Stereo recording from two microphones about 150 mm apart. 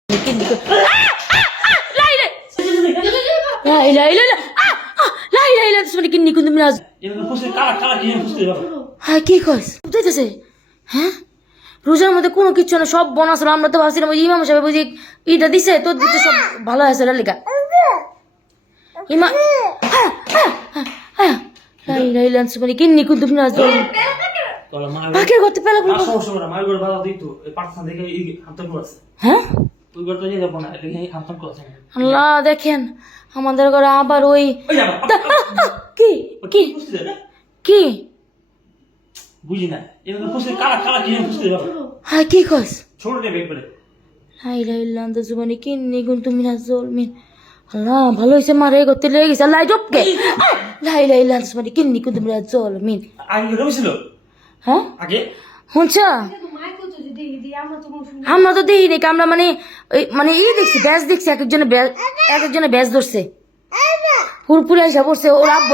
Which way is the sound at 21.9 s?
Centre (ahead or behind).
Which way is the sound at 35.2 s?
10° right (ahead or behind).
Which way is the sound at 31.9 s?
5° right (ahead or behind).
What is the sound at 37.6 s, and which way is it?
Speech, 10° right (ahead or behind).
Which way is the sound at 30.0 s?
5° right (ahead or behind).